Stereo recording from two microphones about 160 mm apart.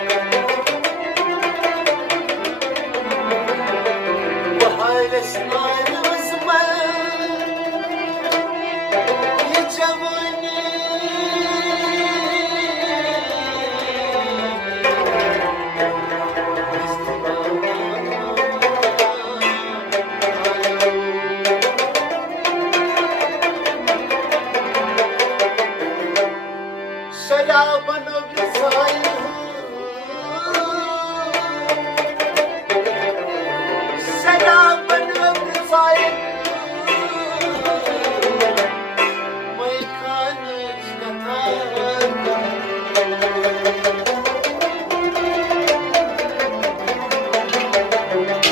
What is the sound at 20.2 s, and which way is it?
Music, 15° left (ahead or behind).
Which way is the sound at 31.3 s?
15° left (ahead or behind).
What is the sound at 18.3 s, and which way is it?
Music, 15° left (ahead or behind).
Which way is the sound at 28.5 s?
15° left (ahead or behind).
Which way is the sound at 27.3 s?
5° right (ahead or behind).